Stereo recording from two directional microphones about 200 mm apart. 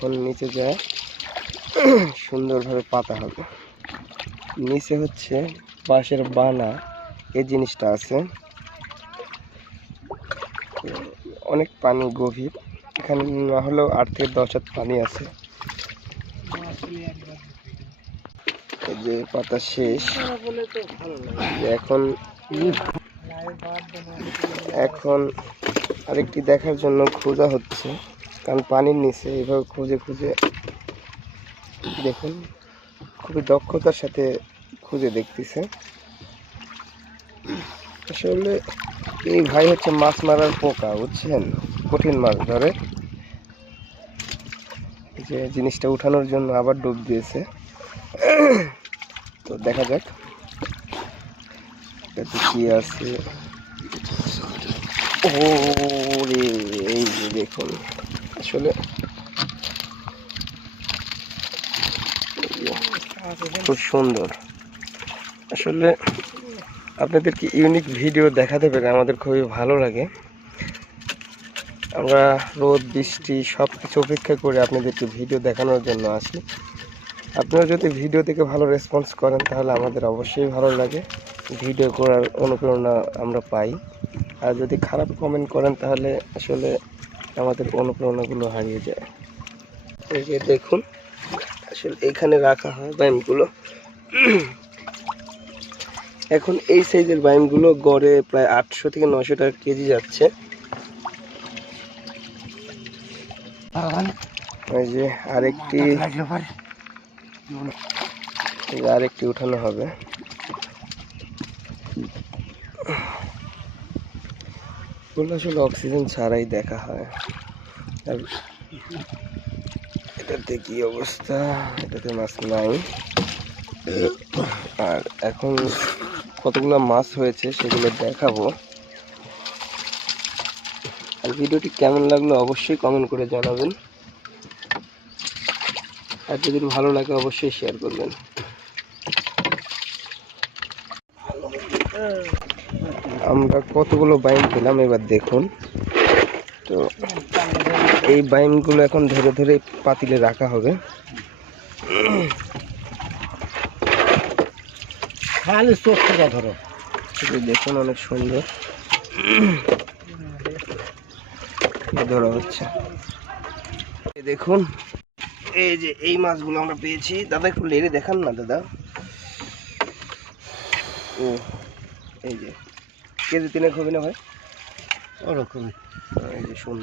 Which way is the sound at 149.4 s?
25° right (ahead or behind).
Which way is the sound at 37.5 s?
10° right (ahead or behind).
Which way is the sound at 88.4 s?
25° right (ahead or behind).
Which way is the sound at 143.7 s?
25° right (ahead or behind).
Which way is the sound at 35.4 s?
10° right (ahead or behind).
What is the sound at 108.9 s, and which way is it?
Speech, 25° right (ahead or behind).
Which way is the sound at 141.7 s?
40° right (ahead or behind).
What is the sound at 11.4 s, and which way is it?
Speech, 30° right (ahead or behind).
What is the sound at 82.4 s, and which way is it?
Speech, 10° right (ahead or behind).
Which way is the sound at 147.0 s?
30° right (ahead or behind).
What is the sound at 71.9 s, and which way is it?
Speech, 5° right (ahead or behind).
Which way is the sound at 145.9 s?
50° right (ahead or behind).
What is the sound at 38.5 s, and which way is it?
Speech, 20° right (ahead or behind).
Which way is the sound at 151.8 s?
25° right (ahead or behind).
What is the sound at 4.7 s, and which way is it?
Speech, 35° right (ahead or behind).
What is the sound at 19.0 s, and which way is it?
Speech, 30° right (ahead or behind).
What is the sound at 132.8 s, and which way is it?
Speech, 10° right (ahead or behind).